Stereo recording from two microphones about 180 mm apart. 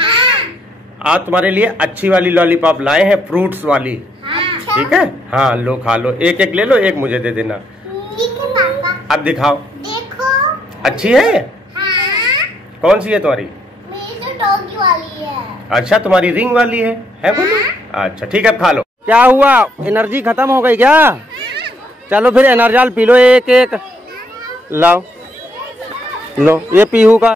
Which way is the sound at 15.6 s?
5° right (ahead or behind).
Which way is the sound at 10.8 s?
5° right (ahead or behind).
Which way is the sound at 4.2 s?
30° right (ahead or behind).